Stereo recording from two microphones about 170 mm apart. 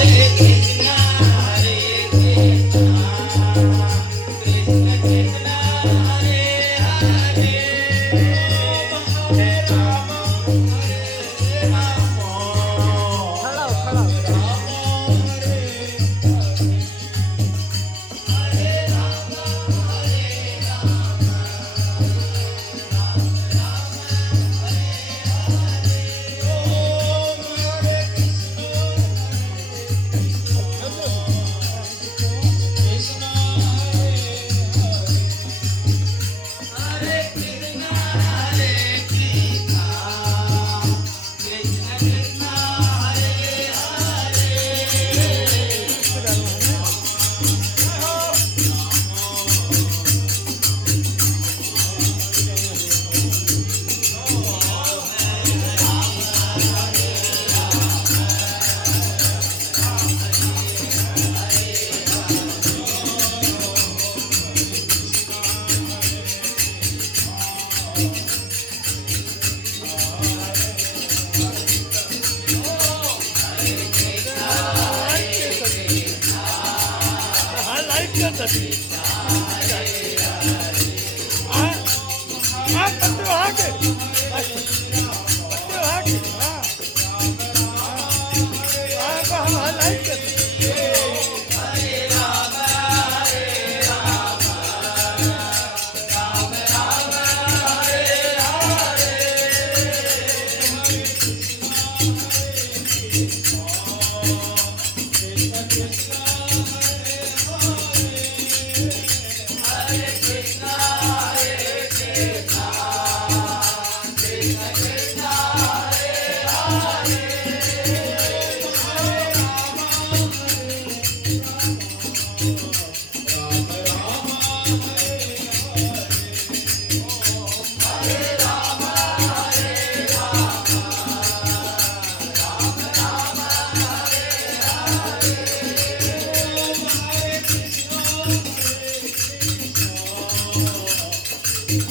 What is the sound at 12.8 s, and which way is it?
Music, 10° right (ahead or behind).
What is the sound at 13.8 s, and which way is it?
Music, 25° right (ahead or behind).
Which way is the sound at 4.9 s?
25° right (ahead or behind).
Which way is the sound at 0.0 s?
20° right (ahead or behind).